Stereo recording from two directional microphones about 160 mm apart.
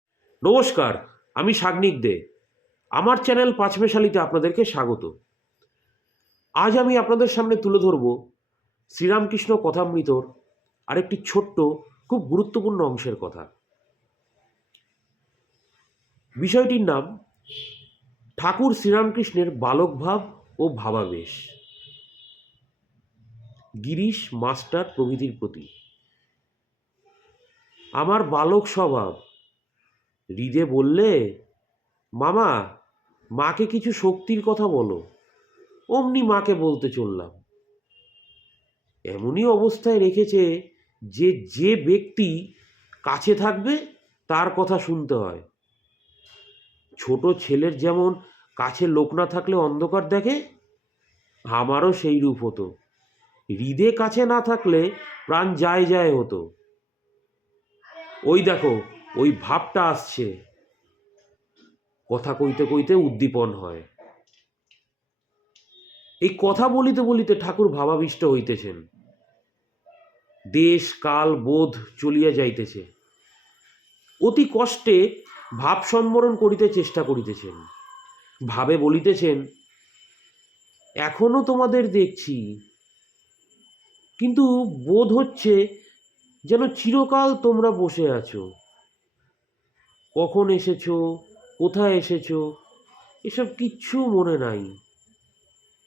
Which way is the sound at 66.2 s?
20° left (ahead or behind).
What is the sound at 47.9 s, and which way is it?
A man's voice, 20° left (ahead or behind).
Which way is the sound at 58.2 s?
15° left (ahead or behind).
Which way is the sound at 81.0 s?
15° left (ahead or behind).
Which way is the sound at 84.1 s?
15° left (ahead or behind).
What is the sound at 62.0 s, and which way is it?
A man's voice, 15° left (ahead or behind).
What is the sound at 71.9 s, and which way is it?
A man's voice, 20° left (ahead or behind).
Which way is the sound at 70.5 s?
20° left (ahead or behind).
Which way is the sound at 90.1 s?
15° left (ahead or behind).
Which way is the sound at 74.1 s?
15° left (ahead or behind).